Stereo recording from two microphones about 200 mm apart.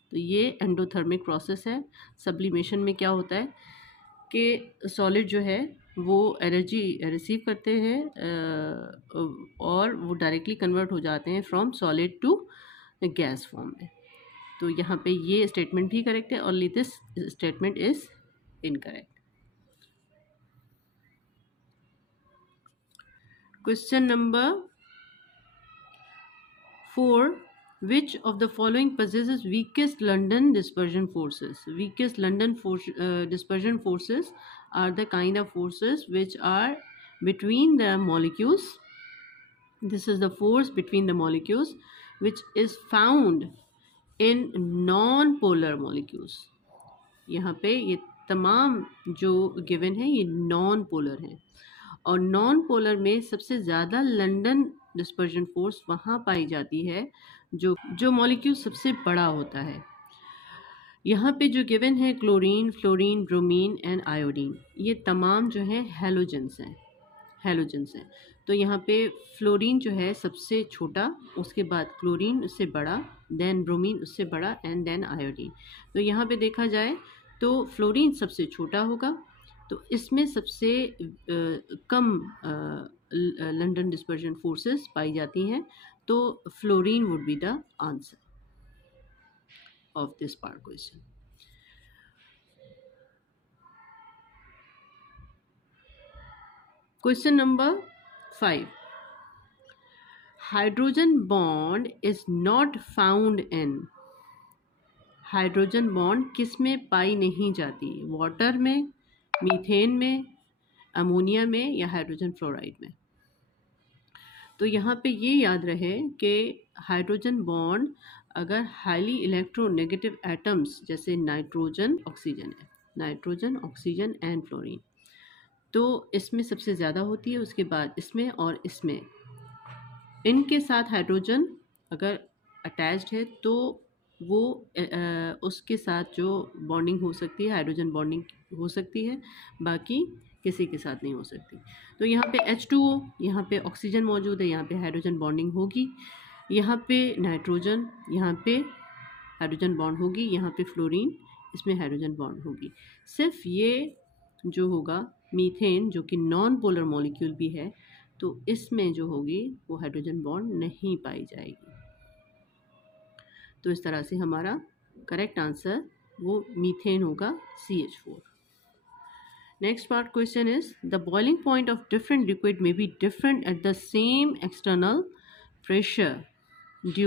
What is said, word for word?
तो ये endothermic process है। सब्लिमेशन में क्या होता है कि सॉलिड जो है वो एनर्जी रिसीव करते हैं और वो डायरेक्टली कन्वर्ट हो जाते हैं from solid to gas form में। तो यहाँ पे ये स्टेटमेंट भी करेक्ट है, only this statement is incorrect. Question number four, which of the following possesses weakest London dispersion forces? Weakest London force, uh, dispersion forces are the kind of forces which are between the molecules. This is the force between the molecules which is found in non-polar molecules. यहाँ पे ये तमाम जो given है ये non-polar हैं और non-polar में सबसे ज़्यादा London dispersion force वहाँ पाई जाती है जो जो मॉलिक्यूल सबसे बड़ा होता है। यहाँ पे जो गिवन है chlorine, fluorine, bromine and iodine, ये तमाम जो हैं हैलोजेंस हैं हैलोजेंस हैं तो यहाँ पे फ्लोरीन जो है सबसे छोटा, उसके बाद क्लोरीन उससे बड़ा, देन ब्रोमीन उससे बड़ा एंड देन आयोडीन। तो यहाँ पे देखा जाए तो फ्लोरीन सबसे छोटा होगा, तो इसमें सबसे आ, कम लंडन डिस्पर्जन फोर्सेस पाई जाती हैं, तो fluorine would be the answer of this part question. Question number five, hydrogen bond is not found in, hydrogen bond किस में पाई नहीं जाती? वाटर में, मीथेन में, अमोनिया में या हाइड्रोजन फ्लोराइड में? तो यहाँ पे ये याद रहे कि हाइड्रोजन बॉन्ड अगर हाईली इलेक्ट्रोनेगेटिव एटम्स जैसे नाइट्रोजन, ऑक्सीजन है, नाइट्रोजन, ऑक्सीजन एंड फ्लोरीन, तो इसमें सबसे ज़्यादा होती है, उसके बाद इसमें और इसमें, इनके साथ हाइड्रोजन अगर अटैच्ड है तो वो आ, उसके साथ जो बॉन्डिंग हो सकती है हाइड्रोजन बॉन्डिंग हो सकती है, बाकी किसी के साथ नहीं हो सकती। तो यहाँ पे एच टू ओ, यहाँ पे ऑक्सीजन मौजूद है, यहाँ पे हाइड्रोजन बॉन्डिंग होगी, यहाँ पे नाइट्रोजन, यहाँ पे हाइड्रोजन बॉन्ड होगी, यहाँ पे फ्लोरीन, इसमें हाइड्रोजन बॉन्ड होगी। सिर्फ ये जो होगा मीथेन जो कि नॉन पोलर मॉलिक्यूल भी है, तो इसमें जो होगी वो हाइड्रोजन बॉन्ड नहीं पाई जाएगी। तो इस तरह से हमारा करेक्ट आंसर वो मीथेन होगा, C H four. Next part question is, the boiling point of different liquid may be different at the same external pressure due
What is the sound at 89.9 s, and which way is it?
Speech, 50° left (ahead or behind).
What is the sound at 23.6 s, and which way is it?
Speech, 55° left (ahead or behind).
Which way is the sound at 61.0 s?
55° left (ahead or behind).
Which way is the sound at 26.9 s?
55° left (ahead or behind).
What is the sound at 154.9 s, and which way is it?
Speech, 55° left (ahead or behind).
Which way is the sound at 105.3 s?
50° left (ahead or behind).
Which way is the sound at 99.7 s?
50° left (ahead or behind).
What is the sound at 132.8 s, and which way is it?
A woman's voice, 55° left (ahead or behind).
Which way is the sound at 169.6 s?
60° left (ahead or behind).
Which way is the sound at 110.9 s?
50° left (ahead or behind).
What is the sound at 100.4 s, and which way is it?
Speech, 55° left (ahead or behind).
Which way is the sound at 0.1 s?
60° left (ahead or behind).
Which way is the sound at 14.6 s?
55° left (ahead or behind).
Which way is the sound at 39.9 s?
50° left (ahead or behind).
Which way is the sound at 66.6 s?
55° left (ahead or behind).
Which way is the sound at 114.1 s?
55° left (ahead or behind).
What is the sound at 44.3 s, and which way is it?
Speech, 55° left (ahead or behind).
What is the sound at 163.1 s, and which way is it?
Speech, 50° left (ahead or behind).